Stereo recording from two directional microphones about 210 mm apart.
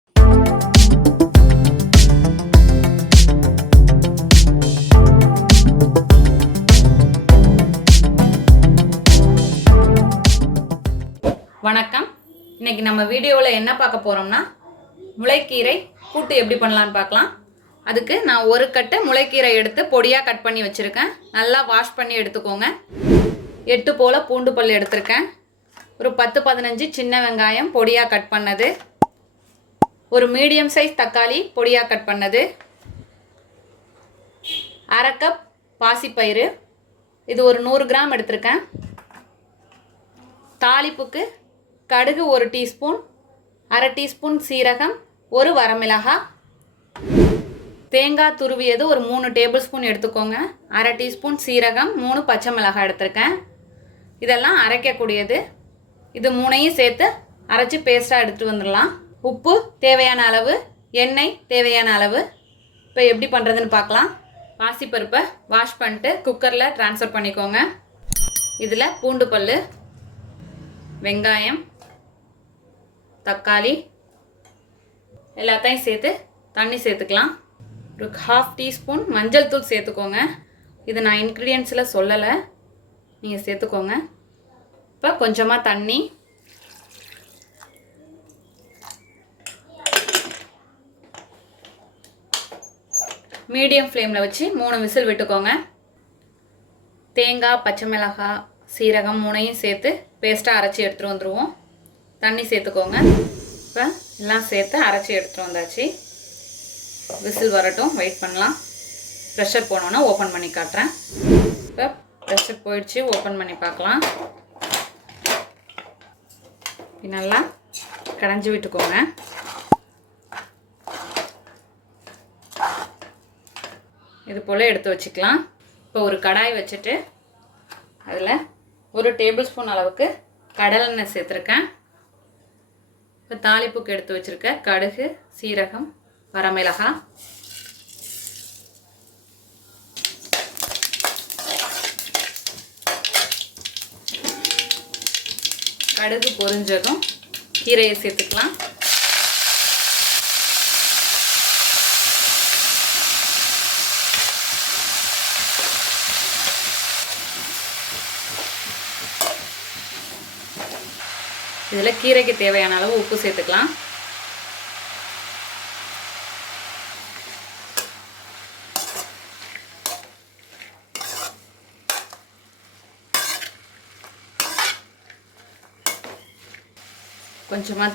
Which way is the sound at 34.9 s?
35° left (ahead or behind).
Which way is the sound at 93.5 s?
45° left (ahead or behind).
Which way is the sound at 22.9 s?
Centre (ahead or behind).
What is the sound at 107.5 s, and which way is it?
A woman's voice, 55° left (ahead or behind).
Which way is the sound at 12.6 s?
45° left (ahead or behind).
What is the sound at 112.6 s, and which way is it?
Speech, 50° left (ahead or behind).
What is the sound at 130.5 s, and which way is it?
Speech, 35° left (ahead or behind).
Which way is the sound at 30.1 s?
35° left (ahead or behind).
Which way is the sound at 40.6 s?
40° left (ahead or behind).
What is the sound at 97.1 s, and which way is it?
A woman's voice, 45° left (ahead or behind).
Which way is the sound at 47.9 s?
40° left (ahead or behind).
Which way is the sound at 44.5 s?
35° left (ahead or behind).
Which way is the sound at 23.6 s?
45° left (ahead or behind).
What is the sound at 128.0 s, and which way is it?
Speech, 35° left (ahead or behind).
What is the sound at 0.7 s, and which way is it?
Music, centre (ahead or behind).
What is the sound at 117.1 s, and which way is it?
Speech, 40° left (ahead or behind).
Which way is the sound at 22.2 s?
50° left (ahead or behind).